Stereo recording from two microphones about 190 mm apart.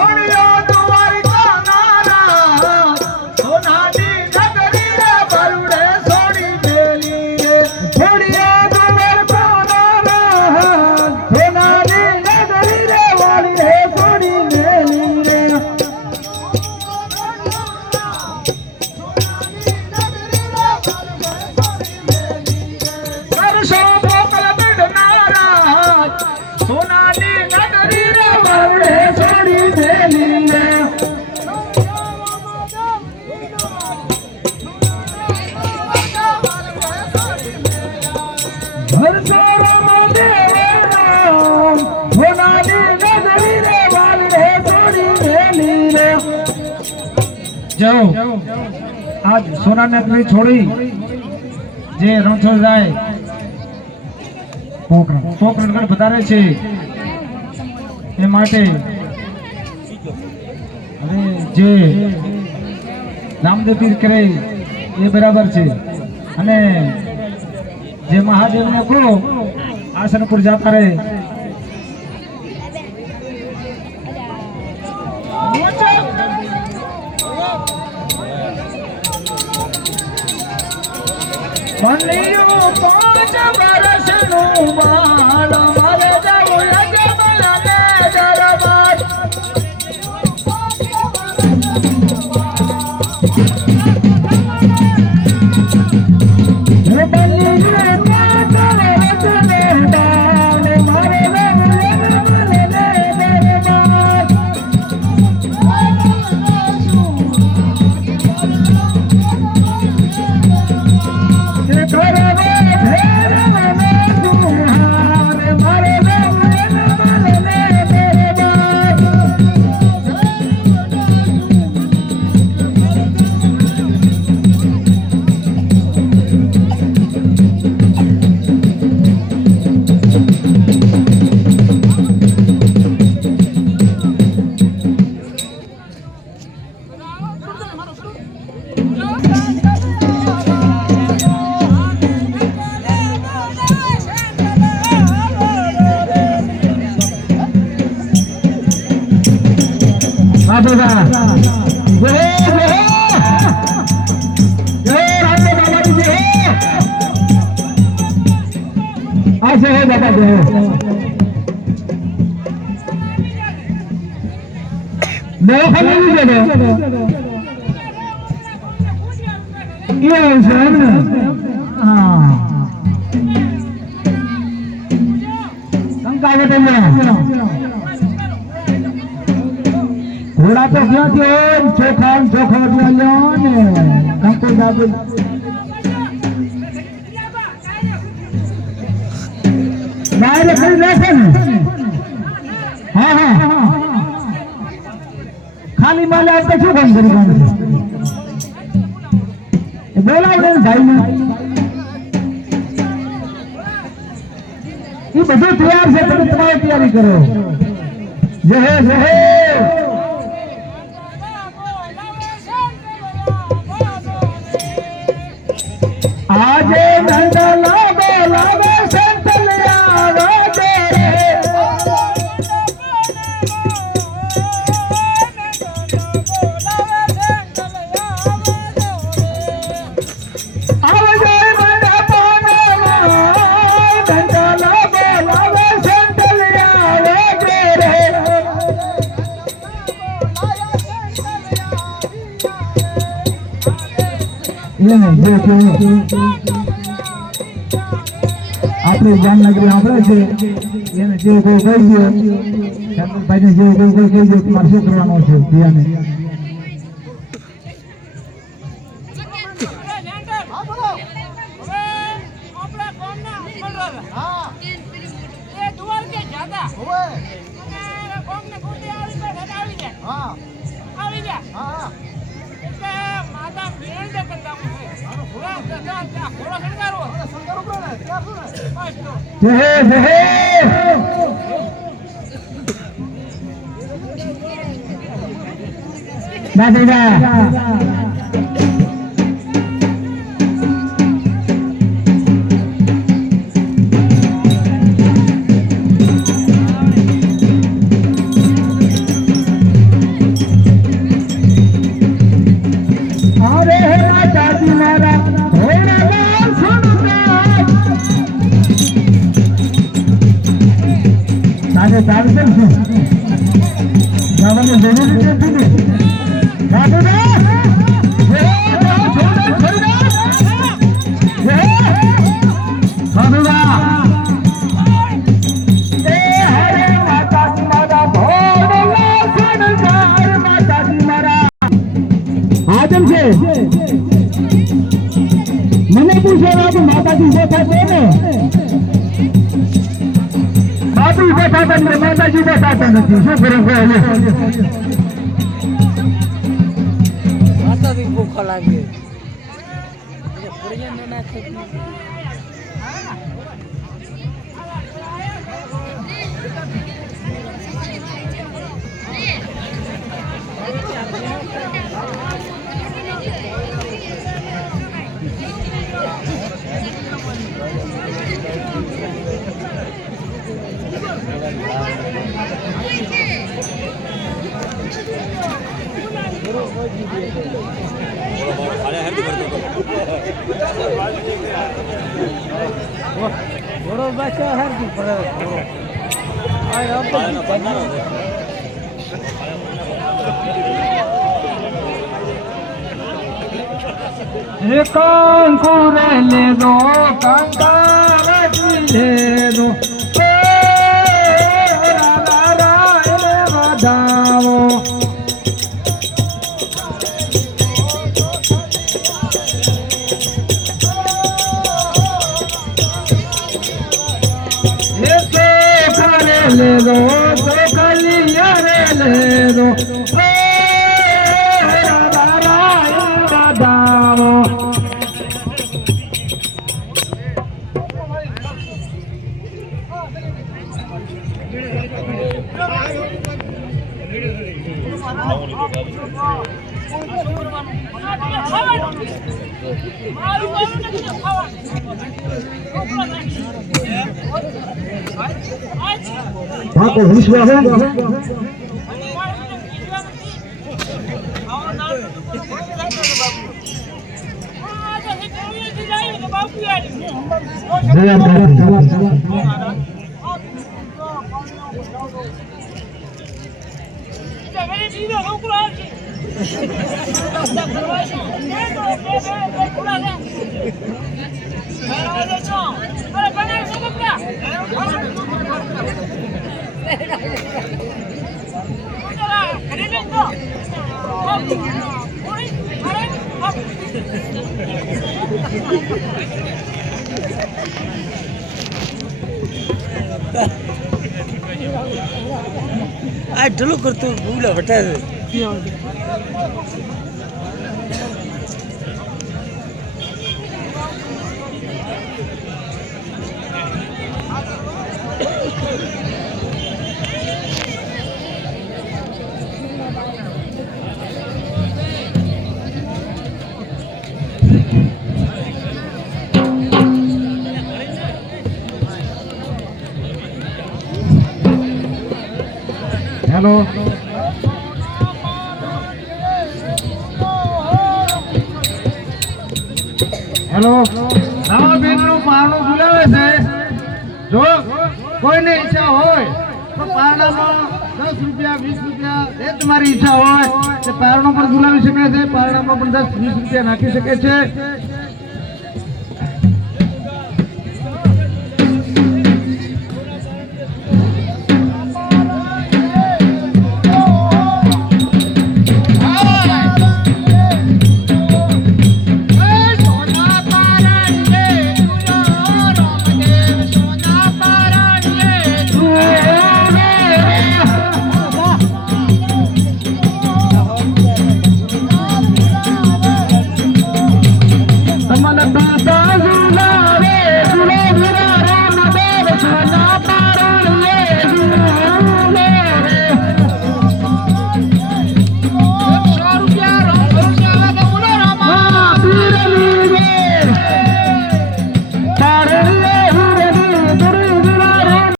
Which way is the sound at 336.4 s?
50° right (ahead or behind).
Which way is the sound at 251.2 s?
40° right (ahead or behind).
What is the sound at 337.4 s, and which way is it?
Speech, 50° right (ahead or behind).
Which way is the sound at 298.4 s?
50° right (ahead or behind).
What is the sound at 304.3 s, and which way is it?
Music, 50° right (ahead or behind).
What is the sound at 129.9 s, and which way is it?
Music, 55° right (ahead or behind).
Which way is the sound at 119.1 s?
55° right (ahead or behind).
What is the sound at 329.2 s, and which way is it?
Music, 30° right (ahead or behind).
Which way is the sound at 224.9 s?
30° right (ahead or behind).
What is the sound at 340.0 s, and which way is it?
Music, 40° right (ahead or behind).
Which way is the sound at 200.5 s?
45° right (ahead or behind).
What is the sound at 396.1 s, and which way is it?
Music, 55° right (ahead or behind).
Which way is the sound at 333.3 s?
30° right (ahead or behind).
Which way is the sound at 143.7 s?
15° right (ahead or behind).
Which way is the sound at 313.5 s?
55° right (ahead or behind).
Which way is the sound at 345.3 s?
20° right (ahead or behind).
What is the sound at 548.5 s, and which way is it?
Music, 55° right (ahead or behind).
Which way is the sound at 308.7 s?
55° right (ahead or behind).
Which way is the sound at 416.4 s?
45° right (ahead or behind).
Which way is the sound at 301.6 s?
55° right (ahead or behind).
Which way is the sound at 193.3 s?
45° right (ahead or behind).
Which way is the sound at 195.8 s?
45° right (ahead or behind).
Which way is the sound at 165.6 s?
45° right (ahead or behind).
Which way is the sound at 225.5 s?
55° right (ahead or behind).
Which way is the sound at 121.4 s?
55° right (ahead or behind).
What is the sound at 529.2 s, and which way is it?
Music, 25° right (ahead or behind).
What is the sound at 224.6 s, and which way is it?
Music, 55° right (ahead or behind).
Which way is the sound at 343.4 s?
70° left (ahead or behind).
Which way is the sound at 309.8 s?
55° right (ahead or behind).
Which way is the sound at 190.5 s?
50° right (ahead or behind).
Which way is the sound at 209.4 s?
45° right (ahead or behind).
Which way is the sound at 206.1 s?
45° right (ahead or behind).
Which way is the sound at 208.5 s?
50° right (ahead or behind).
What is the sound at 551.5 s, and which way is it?
Music, 50° right (ahead or behind).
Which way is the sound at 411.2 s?
25° right (ahead or behind).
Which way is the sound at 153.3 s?
40° right (ahead or behind).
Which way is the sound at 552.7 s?
50° right (ahead or behind).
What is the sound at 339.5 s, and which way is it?
Music, 60° right (ahead or behind).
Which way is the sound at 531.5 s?
45° right (ahead or behind).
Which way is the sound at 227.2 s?
20° right (ahead or behind).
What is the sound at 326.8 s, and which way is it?
Music, 55° right (ahead or behind).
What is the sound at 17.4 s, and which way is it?
Music, 35° right (ahead or behind).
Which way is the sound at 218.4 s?
50° right (ahead or behind).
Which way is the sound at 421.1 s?
45° right (ahead or behind).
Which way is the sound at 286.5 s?
40° right (ahead or behind).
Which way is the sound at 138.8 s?
55° right (ahead or behind).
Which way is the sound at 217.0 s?
30° right (ahead or behind).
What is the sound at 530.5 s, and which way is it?
Speech, 50° right (ahead or behind).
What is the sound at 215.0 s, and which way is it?
Music, 40° right (ahead or behind).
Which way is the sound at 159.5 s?
50° right (ahead or behind).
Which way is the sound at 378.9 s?
40° right (ahead or behind).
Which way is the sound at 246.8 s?
25° right (ahead or behind).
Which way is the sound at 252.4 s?
50° left (ahead or behind).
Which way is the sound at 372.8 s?
60° left (ahead or behind).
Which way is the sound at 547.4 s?
55° right (ahead or behind).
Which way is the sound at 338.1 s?
30° right (ahead or behind).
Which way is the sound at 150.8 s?
45° right (ahead or behind).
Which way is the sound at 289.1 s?
50° right (ahead or behind).